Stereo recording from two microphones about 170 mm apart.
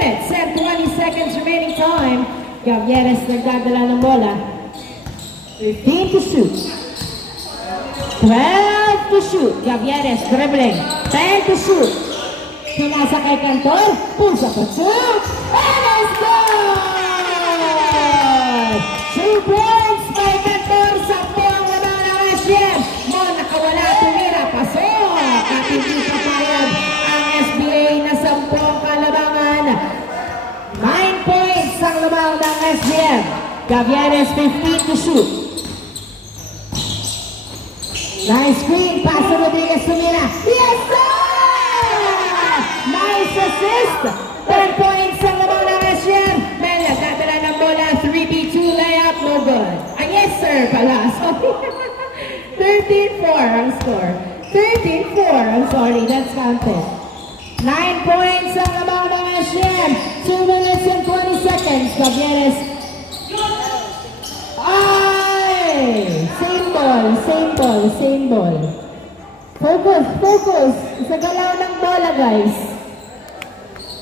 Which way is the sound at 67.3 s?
25° left (ahead or behind).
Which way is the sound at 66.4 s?
20° left (ahead or behind).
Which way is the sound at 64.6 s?
30° left (ahead or behind).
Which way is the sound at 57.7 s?
10° left (ahead or behind).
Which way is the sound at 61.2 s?
25° left (ahead or behind).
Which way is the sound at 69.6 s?
20° left (ahead or behind).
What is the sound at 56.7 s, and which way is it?
Speech, 20° right (ahead or behind).